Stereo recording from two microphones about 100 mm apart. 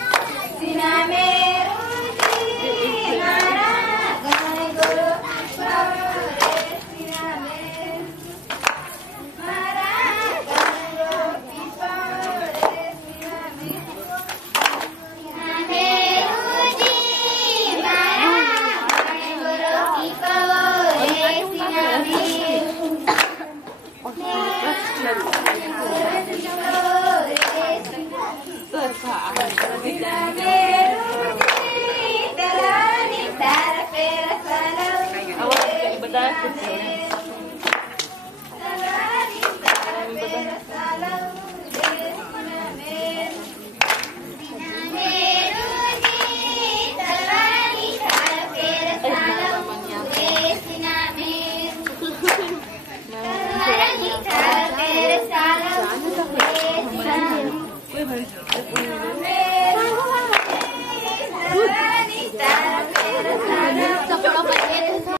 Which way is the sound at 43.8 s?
5° left (ahead or behind).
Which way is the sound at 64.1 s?
30° right (ahead or behind).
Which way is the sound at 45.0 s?
15° right (ahead or behind).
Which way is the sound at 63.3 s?
15° right (ahead or behind).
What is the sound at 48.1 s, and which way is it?
Singing, 15° right (ahead or behind).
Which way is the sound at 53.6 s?
15° right (ahead or behind).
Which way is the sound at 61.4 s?
20° right (ahead or behind).